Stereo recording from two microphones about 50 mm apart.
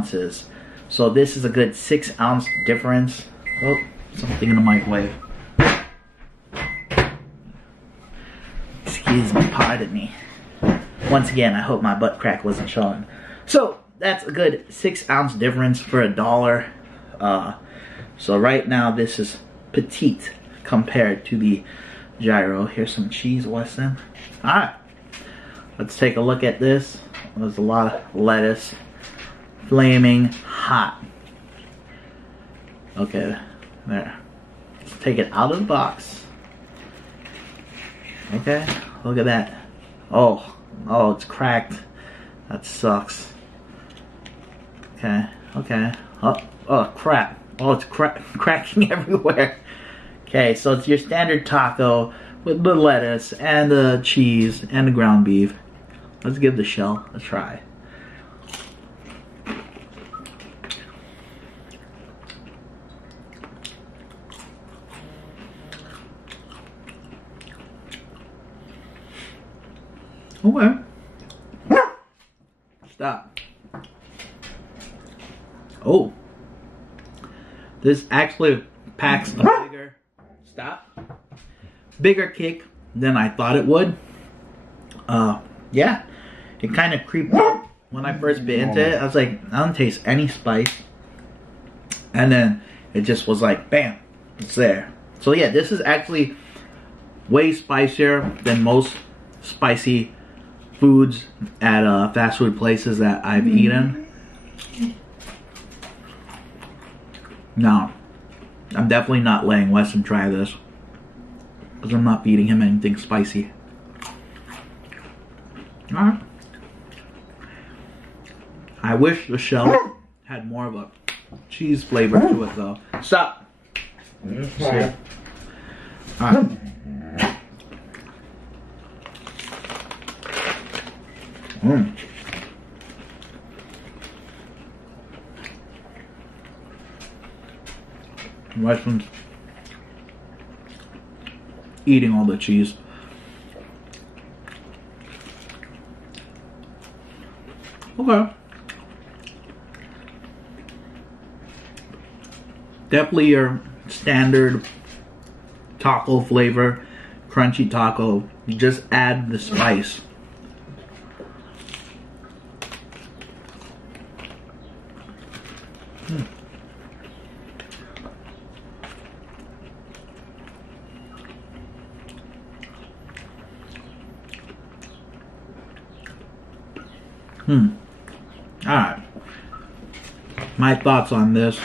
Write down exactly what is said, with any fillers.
ounces. So this is a good six ounce difference. Oh, something in the microwave. Excuse me, pardon me. Once again, I hope my butt crack wasn't showing. So that's a good six ounce difference for a dollar. Uh, so right now this is petite compared to the gyro. Here's some cheese, Weston. All right, let's take a look at this. There's a lot of lettuce. Flaming hot. Okay, there. Let's take it out of the box. Okay, look at that. Oh, oh, it's cracked. That sucks. Okay, okay. Oh, oh crap. Oh, it's cra cracking everywhere. Okay, so it's your standard taco with the lettuce and the cheese and the ground beef. Let's give the shell a try. Okay. Stop. Oh. This actually packs a bigger, stop, bigger kick than I thought it would. Uh, yeah. It kind of creeped up when I first bit into it. I was like, I don't taste any spice. And then it just was like, bam, it's there. So yeah, this is actually way spicier than most spicy foods at uh, fast food places that I've eaten. No, I'm definitely not letting Weston try this, because I'm not feeding him anything spicy. Alright. I wish the shell had more of a cheese flavor to it though. Stop! Alright. Mm. Weston's eating all the cheese. Okay. Definitely your standard taco flavor, crunchy taco. You just add the spice. Hmm. Hmm. Alright. My thoughts on this.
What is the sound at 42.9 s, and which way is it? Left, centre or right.
Speech, centre.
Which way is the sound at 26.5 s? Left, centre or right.
Right.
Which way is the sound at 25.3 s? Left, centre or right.
Centre.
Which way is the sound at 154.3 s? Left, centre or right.
Right.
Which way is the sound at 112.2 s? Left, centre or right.
Centre.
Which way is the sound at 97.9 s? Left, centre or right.
Right.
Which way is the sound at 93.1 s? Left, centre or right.
Right.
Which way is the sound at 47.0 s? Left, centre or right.
Centre.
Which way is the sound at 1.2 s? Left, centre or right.
Centre.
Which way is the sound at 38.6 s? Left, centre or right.
Right.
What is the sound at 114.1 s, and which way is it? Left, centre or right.
Biting, right.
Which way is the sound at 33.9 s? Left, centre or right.
Centre.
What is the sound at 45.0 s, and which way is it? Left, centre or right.
Speech, centre.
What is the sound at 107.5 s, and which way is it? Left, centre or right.
Speech, centre.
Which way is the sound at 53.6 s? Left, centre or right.
Centre.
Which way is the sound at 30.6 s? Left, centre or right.
Right.